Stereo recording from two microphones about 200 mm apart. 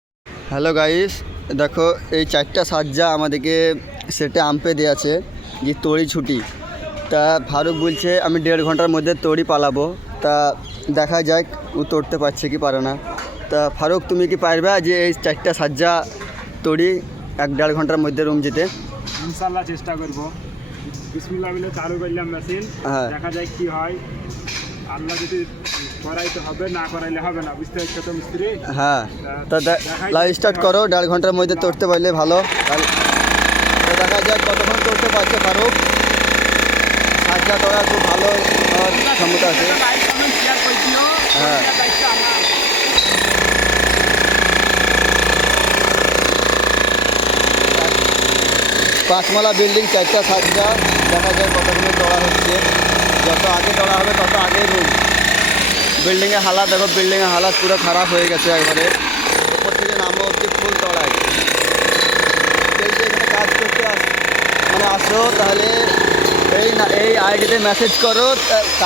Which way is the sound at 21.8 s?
20° left (ahead or behind).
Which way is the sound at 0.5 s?
Centre (ahead or behind).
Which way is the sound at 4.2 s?
20° left (ahead or behind).